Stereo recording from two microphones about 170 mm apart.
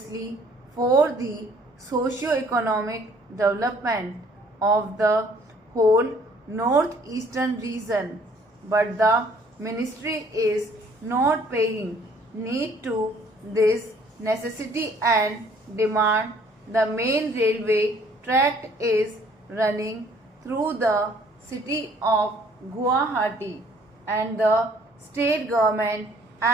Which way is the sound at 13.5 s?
15° right (ahead or behind).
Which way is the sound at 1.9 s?
20° right (ahead or behind).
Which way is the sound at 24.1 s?
15° right (ahead or behind).